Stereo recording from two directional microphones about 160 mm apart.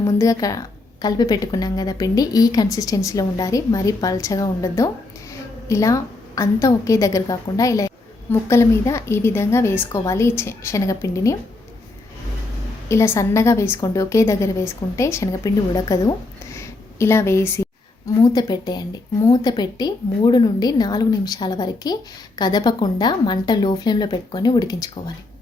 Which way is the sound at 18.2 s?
25° left (ahead or behind).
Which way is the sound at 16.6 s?
15° left (ahead or behind).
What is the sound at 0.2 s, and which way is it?
A woman's voice, 20° left (ahead or behind).